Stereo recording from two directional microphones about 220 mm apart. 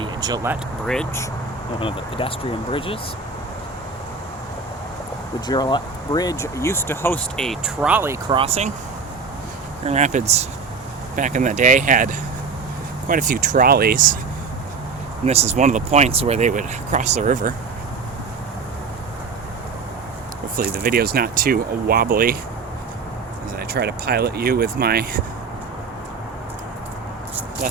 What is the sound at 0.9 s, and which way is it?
Speech, 5° left (ahead or behind).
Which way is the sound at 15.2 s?
30° right (ahead or behind).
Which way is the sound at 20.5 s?
45° right (ahead or behind).